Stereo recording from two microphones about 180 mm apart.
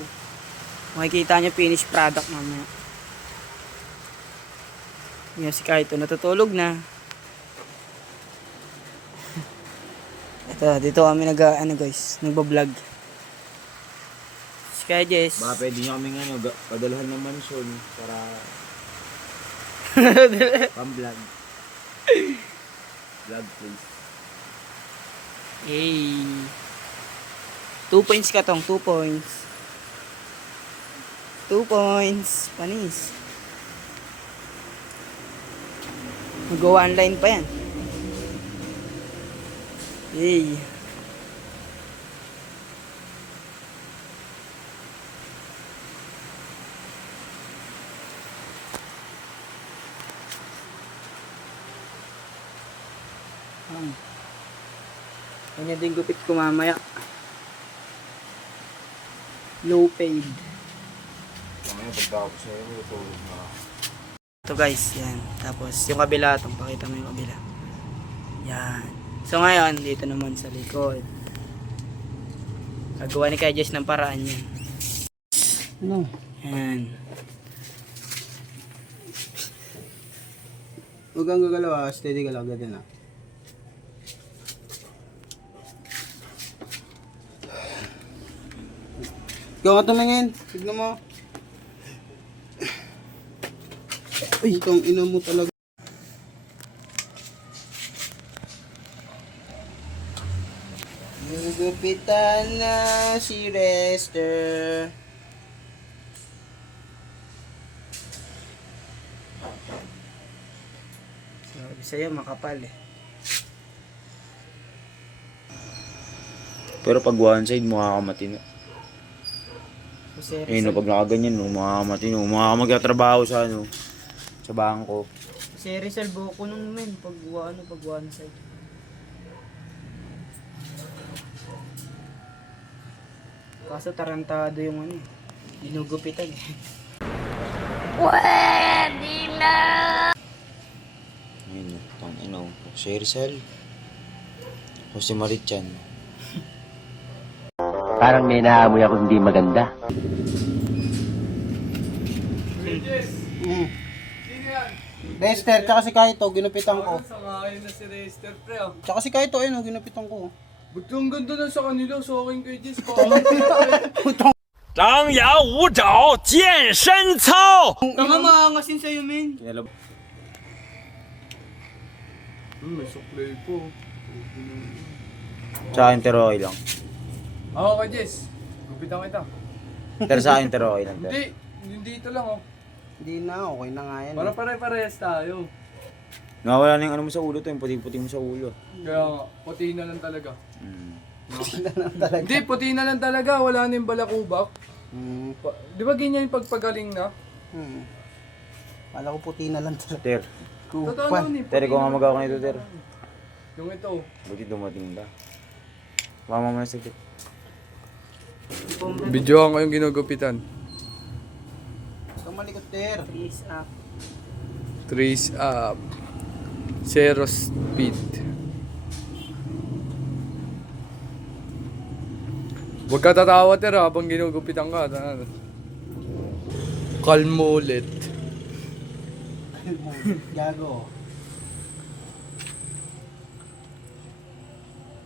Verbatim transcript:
Makikita nyo finished product mamaya. Yan si Kaito, natutulog na. Ito, dito kami nag, ano guys, nagbablog. Si Kaya Jess. Baka pwede nyo kami ano, padalahan ng mansion para pang-vlog. Vlog please. Hey. Two points ka tong, two points. Two points. Panis. Mag-go online pa yan. Hey. Um. Kanya din gupit ko mamaya. Low paid. Ito guys, yan. Tapos yung kabila, itong pakita mo yung kabila. Yan. So ngayon, dito naman sa likod. Gagawa ni Kaya Jess ng paraan yan. Ano? Yan. Huwag kang gagalaw, steady ka lang, ganyan na. Ikaw ka tumingin, tignan mo. Ay, itong ina mo talaga. Nagupitan na si Rester. Sabi sa'yo, makapal eh. Pero pag one side, mukha ka matino. Eh, no, pag nakaganyan, no, mukha ka matino. Mukha ka magkatrabaho sa ano. Sa bangko. Kasi Rizal buko nung men pag ano pag one side. Kaso tarantado yung ano, ginugupitan. Pwede na. Ayun, tang ino, si Rizal. O si Marichan. Parang may naamoy ako hindi maganda. Mm. Rester, tsaka si Kaito, ginupitan ko. Sangayon na si Rester, pre, oh. Tsaka si Kaito, ayun, oh, ginupitan ko. Ba't ang ganda na sa kanila, so akin kay Jess. Tang Yao Wu Zhao, Jian Shen Cao! Tanga maangasin sa'yo, men. Hmm, may suklay po. Sa akin, pero okay lang. Ako kay Jess, gupitan kita. Pero sa akin, pero okay lang. Hindi, hindi ito lang, oh. Hindi na, okay na nga yan. Para pare-parehas tayo. Nawala na yung ano mo sa ulo to, yung puti-puti mo sa ulo. Kaya nga, puti na lang talaga. Mm. Puti na lang talaga. Hindi, puti na lang talaga, wala na yung balakubak. Mm. Di ba ganyan yung pagpagaling na? Hmm. Wala ko puti na lang talaga. Ter. Totoo naman eh. Ter, ikaw nga magawa ka nito, Ter. Yung ito. Buti dumating ka. Mama mo na sige. Videoan ko yung ginugupitan. Malikot there. Trace up. Trace up. Zero speed. Huwag ka tatawa ter habang ginugupitan ka. Kalmo ulit. Gago.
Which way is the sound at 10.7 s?
10° right (ahead or behind).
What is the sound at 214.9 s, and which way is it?
Speech, 5° left (ahead or behind).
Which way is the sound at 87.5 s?
30° left (ahead or behind).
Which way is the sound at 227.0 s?
10° right (ahead or behind).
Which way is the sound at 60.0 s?
10° left (ahead or behind).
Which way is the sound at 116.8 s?
20° left (ahead or behind).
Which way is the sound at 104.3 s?
20° left (ahead or behind).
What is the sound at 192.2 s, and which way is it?
Speech, 5° left (ahead or behind).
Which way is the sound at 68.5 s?
5° right (ahead or behind).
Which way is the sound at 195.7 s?
35° left (ahead or behind).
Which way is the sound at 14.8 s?
10° right (ahead or behind).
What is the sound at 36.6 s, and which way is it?
Speech, 20° right (ahead or behind).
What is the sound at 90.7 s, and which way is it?
Speech, 10° left (ahead or behind).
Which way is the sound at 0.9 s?
10° right (ahead or behind).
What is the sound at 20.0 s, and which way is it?
Speech, 5° right (ahead or behind).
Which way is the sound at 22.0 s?
5° right (ahead or behind).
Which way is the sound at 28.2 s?
30° right (ahead or behind).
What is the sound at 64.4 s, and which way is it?
Speech, centre (ahead or behind).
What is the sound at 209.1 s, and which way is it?
Speech, 5° left (ahead or behind).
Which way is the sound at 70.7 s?
10° left (ahead or behind).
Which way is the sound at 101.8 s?
30° left (ahead or behind).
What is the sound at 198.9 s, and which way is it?
Speech, 15° left (ahead or behind).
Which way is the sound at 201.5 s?
10° right (ahead or behind).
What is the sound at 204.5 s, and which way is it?
Speech, 5° left (ahead or behind).